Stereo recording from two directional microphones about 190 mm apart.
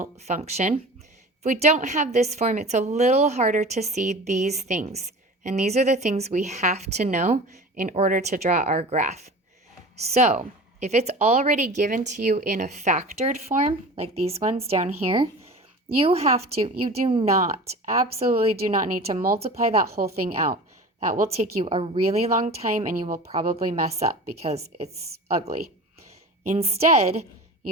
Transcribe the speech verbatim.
function. If we don't have this form, it's a little harder to see these things. And these are the things we have to know in order to draw our graph. So if it's already given to you in a factored form, like these ones down here, you have to, you do not, absolutely do not need to multiply that whole thing out. That will take you a really long time and you will probably mess up because it's ugly. Instead,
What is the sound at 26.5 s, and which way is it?
Speech, 35° right (ahead or behind).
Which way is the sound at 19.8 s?
55° right (ahead or behind).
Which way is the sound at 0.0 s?
40° right (ahead or behind).